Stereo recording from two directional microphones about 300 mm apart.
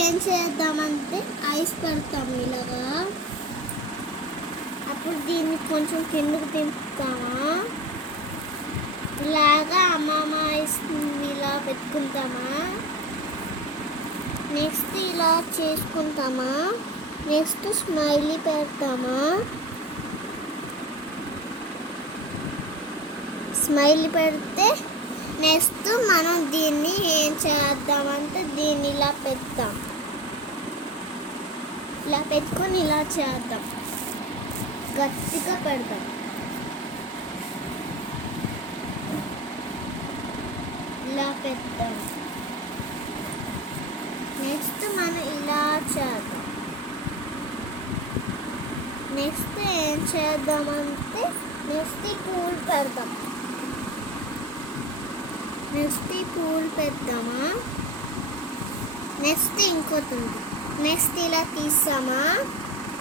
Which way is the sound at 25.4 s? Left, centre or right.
Left.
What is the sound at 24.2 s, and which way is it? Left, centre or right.
A child's voice, left.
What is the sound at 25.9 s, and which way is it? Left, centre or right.
Child singing, centre.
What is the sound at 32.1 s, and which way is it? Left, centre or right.
A child's voice, left.